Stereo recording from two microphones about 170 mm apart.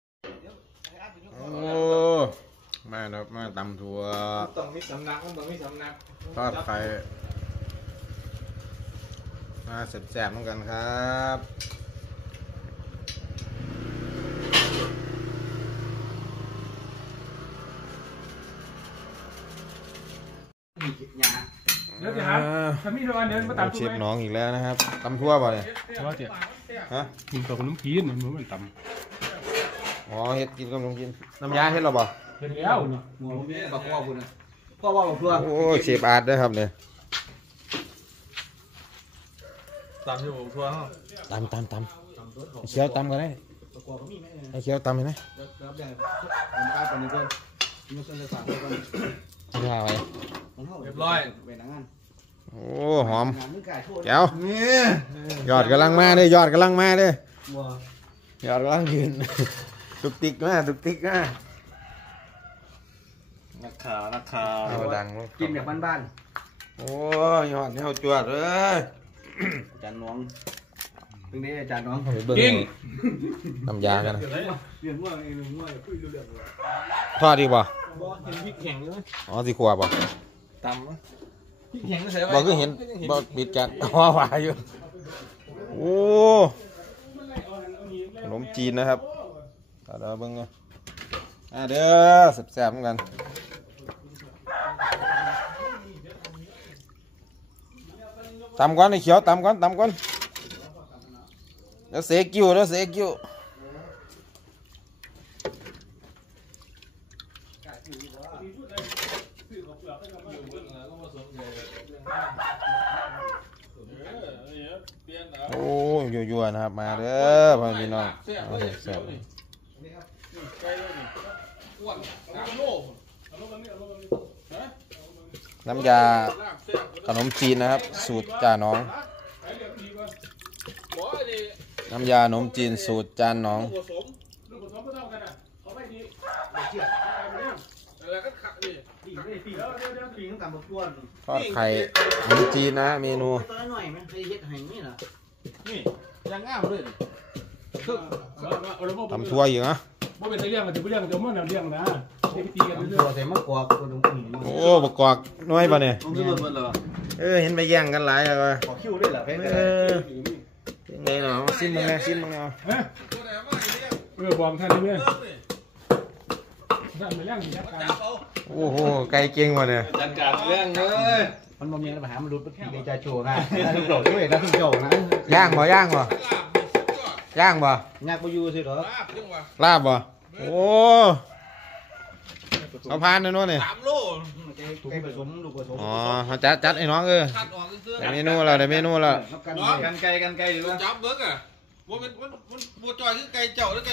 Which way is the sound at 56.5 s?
10° left (ahead or behind).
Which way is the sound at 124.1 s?
35° left (ahead or behind).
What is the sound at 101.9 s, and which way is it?
Speech, centre (ahead or behind).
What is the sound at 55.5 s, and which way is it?
Speech, 15° left (ahead or behind).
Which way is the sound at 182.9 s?
Centre (ahead or behind).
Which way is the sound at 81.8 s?
15° left (ahead or behind).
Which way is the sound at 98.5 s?
Centre (ahead or behind).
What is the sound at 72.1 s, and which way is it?
A man's voice, 30° right (ahead or behind).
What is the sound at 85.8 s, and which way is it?
Speech, centre (ahead or behind).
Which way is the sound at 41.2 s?
35° left (ahead or behind).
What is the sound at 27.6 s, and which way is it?
Speech, 10° right (ahead or behind).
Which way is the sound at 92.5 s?
Centre (ahead or behind).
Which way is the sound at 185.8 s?
15° right (ahead or behind).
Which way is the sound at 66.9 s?
5° right (ahead or behind).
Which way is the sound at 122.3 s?
60° left (ahead or behind).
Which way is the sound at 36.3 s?
5° left (ahead or behind).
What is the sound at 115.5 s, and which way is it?
Speech, centre (ahead or behind).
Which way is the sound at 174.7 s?
15° right (ahead or behind).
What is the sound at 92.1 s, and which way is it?
Speech, 15° right (ahead or behind).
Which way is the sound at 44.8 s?
10° left (ahead or behind).